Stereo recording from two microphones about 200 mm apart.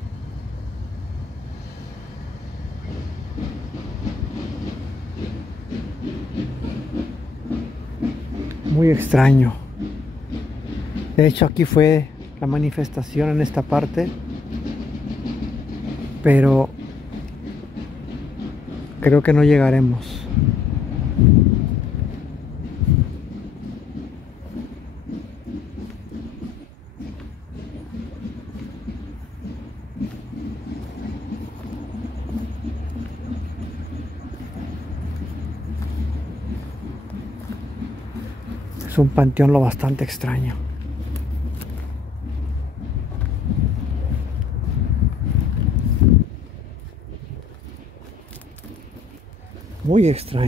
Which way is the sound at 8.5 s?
15° right (ahead or behind).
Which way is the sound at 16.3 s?
5° right (ahead or behind).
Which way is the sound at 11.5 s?
20° left (ahead or behind).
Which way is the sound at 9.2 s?
5° left (ahead or behind).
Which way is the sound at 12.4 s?
Centre (ahead or behind).